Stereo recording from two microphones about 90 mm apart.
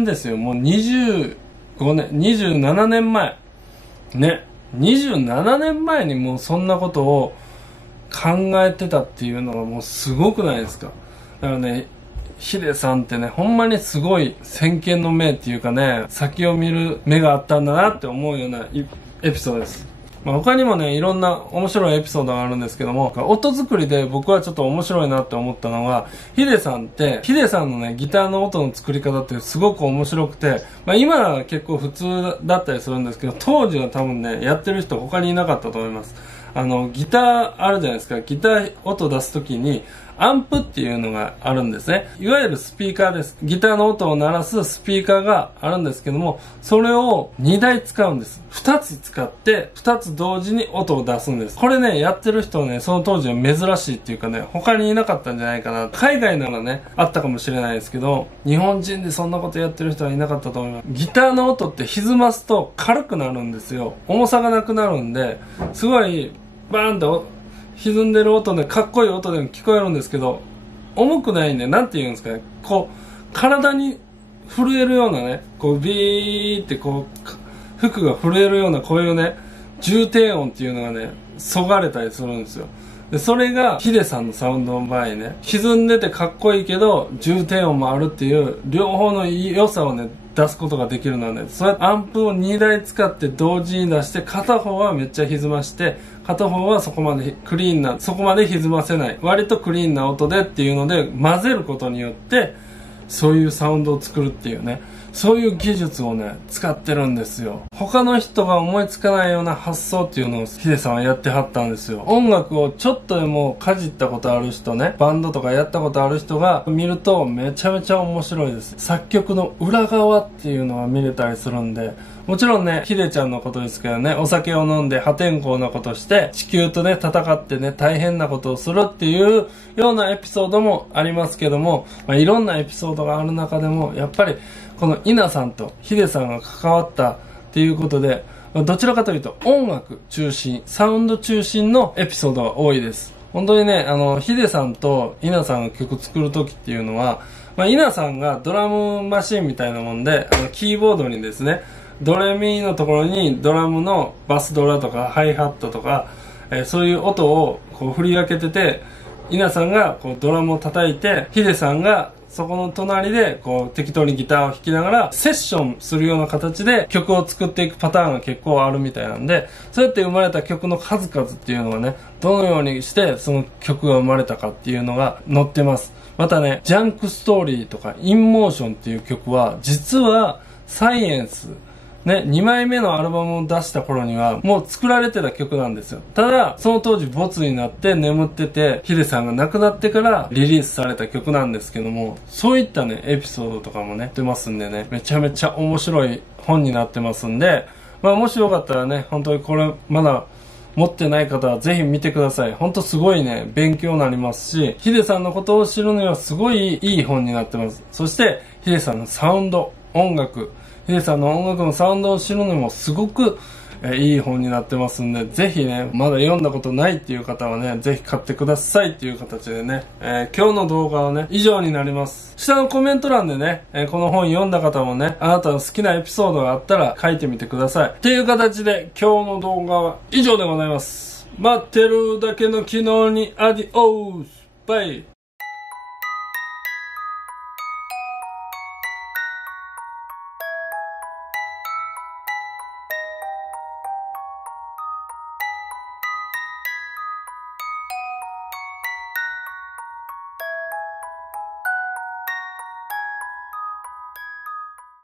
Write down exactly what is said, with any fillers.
ですよ。もうにじゅうごねん、にじゅうななねんまえ。ね。にじゅうななねんまえにもうそんなことを考えてたっていうのがもうすごくないですか。だからね、ヒデさんってね、ほんまにすごい先見の明っていうかね、先を見る目があったんだなって思うようなエピソードです。まあ、他にもね、いろんな面白いエピソードがあるんですけども、音作りで僕はちょっと面白いなって思ったのが、ヒデさんって、ヒデさんのね、ギターの音の作り方ってすごく面白くて、まあ今は結構普通だったりするんですけど、当時は多分ね、やってる人他にいなかったと思います。あの、ギターあるじゃないですか。ギター音出すときに、アンプっていうのがあるんですね。いわゆるスピーカーです。ギターの音を鳴らすスピーカーがあるんですけども、それをにだい使うんです。ふたつ使って、ふたつ同時に音を出すんです。これね、やってる人はね、その当時は珍しいっていうかね、他にいなかったんじゃないかな。海外ならね、あったかもしれないですけど、日本人でそんなことやってる人はいなかったと思います。ギターの音って歪ますと軽くなるんですよ。重さがなくなるんで、すごい、バーンと歪んでる音でかっこいい音でも聞こえるんですけど、重くないんで、なんて言うんですかね、こう体に震えるようなね、こうビーってこう服が震えるようなこういうね重低音っていうのがねそがれたりするんですよ。でそれがヒデさんのサウンドの場合ね、歪んでてかっこいいけど重低音もあるっていう両方の良さをね出すことができるので、そうやってアンプをにだい使って同時に出して、片方はめっちゃ歪まして、片方はそこまでクリーンな、そこまで歪ませない、割とクリーンな音でっていうので混ぜることによってそういうサウンドを作るっていうね、そういう技術をね使ってるんですよ。他の人が思いつかないような発想っていうのをヒデさんはやってはったんですよ。音楽をちょっとでもかじったことある人ね、バンドとかやったことある人が見るとめちゃめちゃ面白いです。作曲の裏側っていうのは見れたりするんで、もちろんね、ヒデちゃんのことですけどね、お酒を飲んで破天荒なことして、地球とね、戦ってね、大変なことをするっていうようなエピソードもありますけども、まあ、いろんなエピソードがある中でも、やっぱり、この稲さんとヒデさんが関わったっていうことで、どちらかというと音楽中心、サウンド中心のエピソードが多いです。本当にね、あの、ヒデさんと稲さんが曲作るときっていうのは、まあ、稲さんがドラムマシンみたいなもんで、あの、キーボードにですね、ドレミのところにドラムのバスドラとかハイハットとか、えー、そういう音をこう振り分けてて、稲さんがこうドラムを叩いて、ヒデさんがそこの隣でこう適当にギターを弾きながらセッションするような形で曲を作っていくパターンが結構あるみたいなんで、そうやって生まれた曲の数々っていうのがね、どのようにしてその曲が生まれたかっていうのが載ってます。またね、ジャンクストーリーとかインモーションっていう曲は実はサイエンスね、にまいめのアルバムを出した頃にはもう作られてた曲なんですよ。ただ、その当時ボツになって眠ってて、ヒデさんが亡くなってからリリースされた曲なんですけども、そういったね、エピソードとかもね、出ますんでね、めちゃめちゃ面白い本になってますんで、まあもしよかったらね、本当にこれまだ持ってない方はぜひ見てください。ほんとすごいね、勉強になりますし、ヒデさんのことを知るにはすごいいい本になってます。そして、ヒデさんのサウンド、音楽、ヒデさんの音楽のサウンドを知るのもすごく、えー、いい本になってますんで、ぜひね、まだ読んだことないっていう方はね、ぜひ買ってくださいっていう形でね、えー、今日の動画はね、以上になります。下のコメント欄でね、えー、この本読んだ方もね、あなたの好きなエピソードがあったら書いてみてください。っていう形で今日の動画は以上でございます。待ってるだけの昨日にアディオースバイ。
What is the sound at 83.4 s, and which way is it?
A man's voice, centre (ahead or behind).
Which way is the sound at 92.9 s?
5° left (ahead or behind).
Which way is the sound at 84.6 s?
15° right (ahead or behind).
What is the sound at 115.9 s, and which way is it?
Speech, 15° left (ahead or behind).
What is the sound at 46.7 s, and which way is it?
Speech, 10° left (ahead or behind).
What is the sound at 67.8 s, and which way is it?
Speech, 5° left (ahead or behind).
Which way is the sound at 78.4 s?
15° left (ahead or behind).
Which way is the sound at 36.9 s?
5° left (ahead or behind).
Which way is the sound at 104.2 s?
10° left (ahead or behind).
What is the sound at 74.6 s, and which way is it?
A man's voice, 10° left (ahead or behind).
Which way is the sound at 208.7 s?
15° left (ahead or behind).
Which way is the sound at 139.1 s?
15° left (ahead or behind).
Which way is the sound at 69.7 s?
5° left (ahead or behind).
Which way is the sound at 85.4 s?
5° left (ahead or behind).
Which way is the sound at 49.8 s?
10° left (ahead or behind).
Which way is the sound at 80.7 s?
5° left (ahead or behind).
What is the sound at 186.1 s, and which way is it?
Speech, 10° left (ahead or behind).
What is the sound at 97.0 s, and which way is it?
Speech, 5° left (ahead or behind).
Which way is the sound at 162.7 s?
5° left (ahead or behind).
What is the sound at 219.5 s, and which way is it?
Speech, 5° left (ahead or behind).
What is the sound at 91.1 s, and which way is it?
Speech, 15° right (ahead or behind).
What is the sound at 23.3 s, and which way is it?
Speech, 10° left (ahead or behind).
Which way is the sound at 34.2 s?
10° left (ahead or behind).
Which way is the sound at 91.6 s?
5° left (ahead or behind).